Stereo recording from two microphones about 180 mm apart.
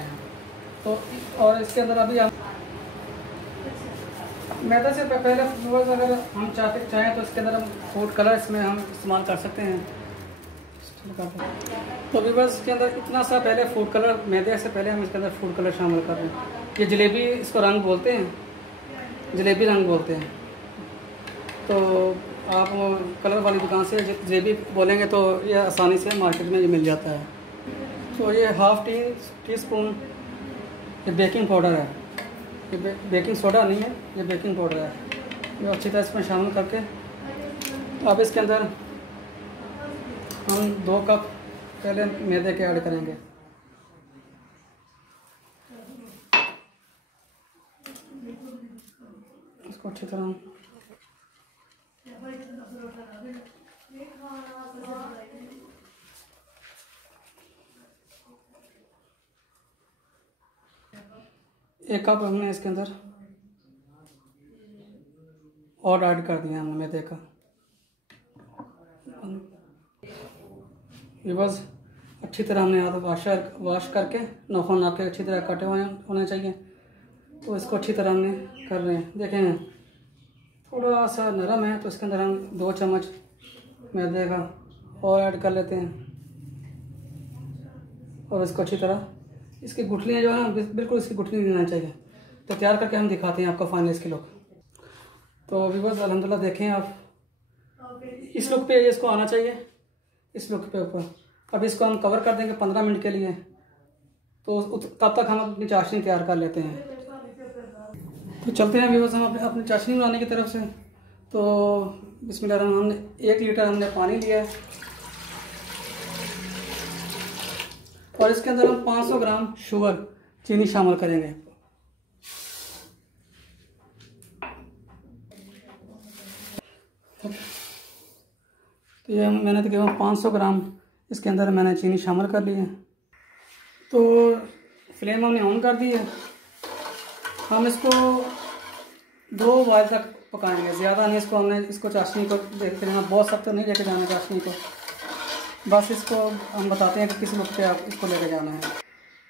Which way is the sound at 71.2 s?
40° right (ahead or behind).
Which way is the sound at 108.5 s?
45° right (ahead or behind).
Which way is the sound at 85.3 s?
40° right (ahead or behind).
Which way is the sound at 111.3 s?
55° right (ahead or behind).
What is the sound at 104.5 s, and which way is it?
Speech, 35° right (ahead or behind).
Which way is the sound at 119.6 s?
30° right (ahead or behind).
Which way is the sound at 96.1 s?
35° right (ahead or behind).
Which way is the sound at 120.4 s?
20° right (ahead or behind).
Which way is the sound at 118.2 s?
55° right (ahead or behind).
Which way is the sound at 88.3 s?
40° right (ahead or behind).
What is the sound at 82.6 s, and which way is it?
Speech, 40° right (ahead or behind).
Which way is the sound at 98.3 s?
40° right (ahead or behind).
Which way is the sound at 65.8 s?
40° right (ahead or behind).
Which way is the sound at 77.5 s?
35° right (ahead or behind).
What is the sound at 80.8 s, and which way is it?
Speech, 40° right (ahead or behind).